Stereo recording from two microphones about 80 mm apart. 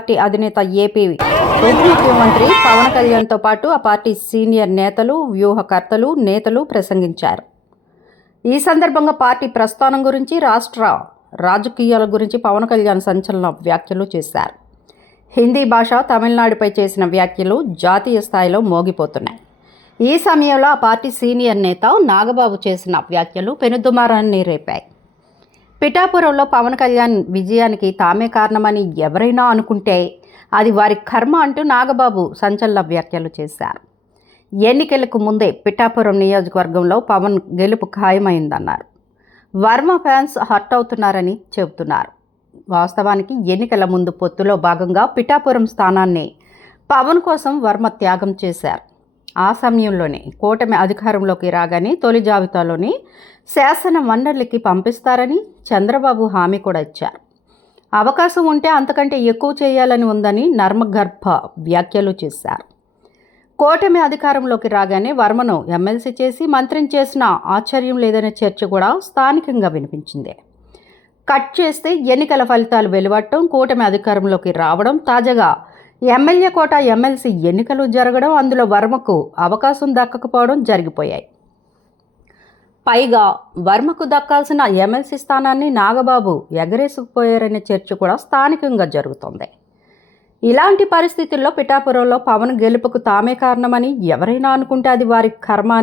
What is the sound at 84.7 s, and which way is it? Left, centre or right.
A woman's voice, left.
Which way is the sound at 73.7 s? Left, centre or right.
Left.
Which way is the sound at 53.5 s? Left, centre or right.
Left.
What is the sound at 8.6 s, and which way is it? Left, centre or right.
Speech, left.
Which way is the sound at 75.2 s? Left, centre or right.
Left.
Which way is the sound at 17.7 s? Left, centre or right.
Left.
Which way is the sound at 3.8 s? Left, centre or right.
Left.